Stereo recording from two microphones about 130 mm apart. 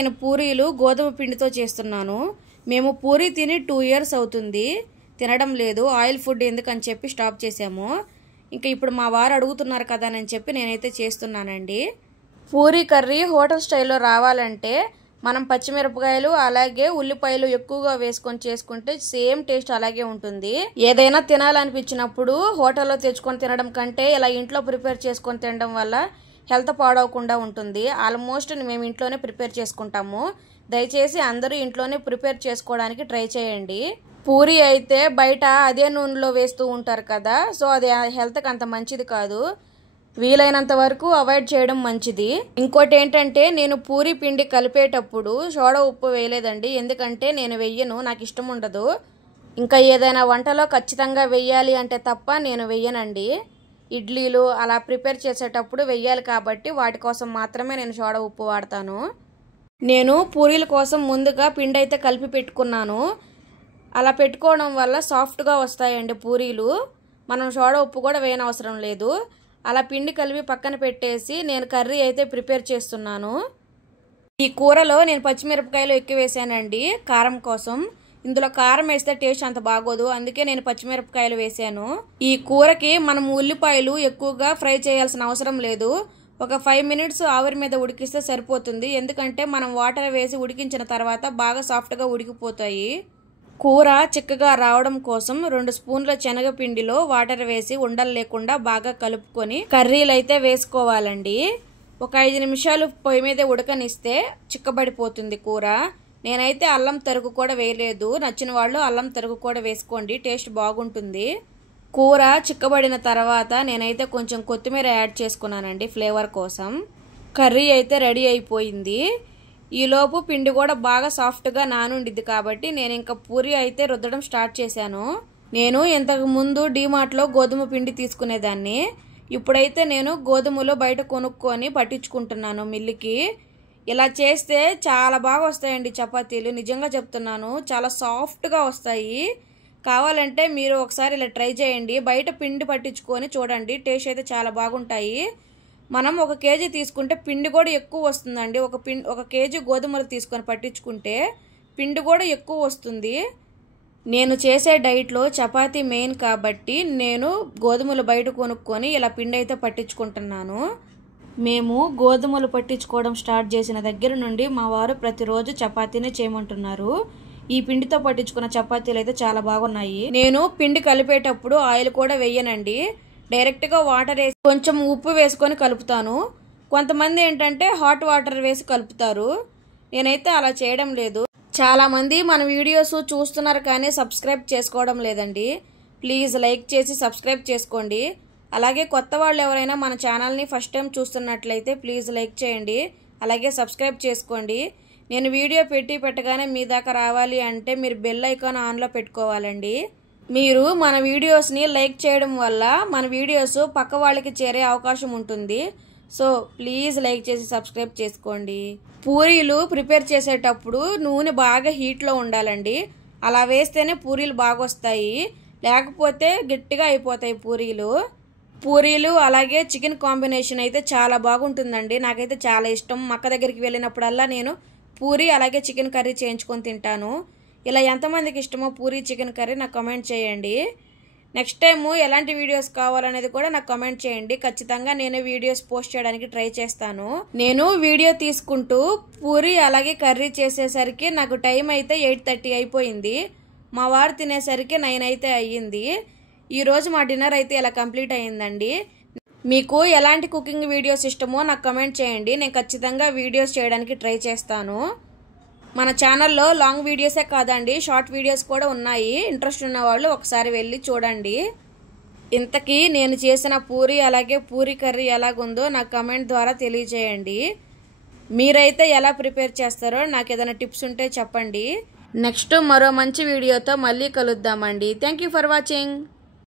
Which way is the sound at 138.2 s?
50° right (ahead or behind).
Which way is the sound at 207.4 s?
45° right (ahead or behind).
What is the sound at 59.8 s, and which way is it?
A woman's voice, 50° right (ahead or behind).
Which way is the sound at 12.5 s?
30° right (ahead or behind).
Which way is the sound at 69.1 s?
45° right (ahead or behind).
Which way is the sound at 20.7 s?
45° right (ahead or behind).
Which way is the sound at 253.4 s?
50° right (ahead or behind).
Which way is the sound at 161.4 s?
60° right (ahead or behind).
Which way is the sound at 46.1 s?
40° right (ahead or behind).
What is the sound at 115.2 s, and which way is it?
A woman's voice, 40° right (ahead or behind).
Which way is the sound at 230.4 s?
65° right (ahead or behind).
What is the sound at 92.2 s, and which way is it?
A woman's voice, 45° right (ahead or behind).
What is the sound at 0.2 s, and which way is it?
A woman's voice, 65° right (ahead or behind).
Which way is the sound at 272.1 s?
30° right (ahead or behind).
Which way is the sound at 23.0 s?
35° right (ahead or behind).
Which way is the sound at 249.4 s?
40° right (ahead or behind).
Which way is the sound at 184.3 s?
45° right (ahead or behind).